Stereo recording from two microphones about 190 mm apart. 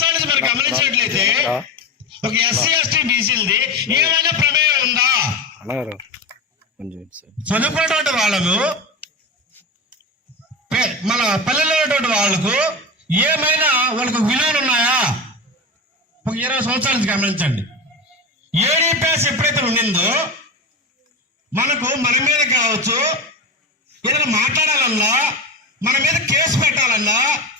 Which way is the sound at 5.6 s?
5° right (ahead or behind).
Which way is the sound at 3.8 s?
20° right (ahead or behind).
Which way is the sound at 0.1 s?
25° right (ahead or behind).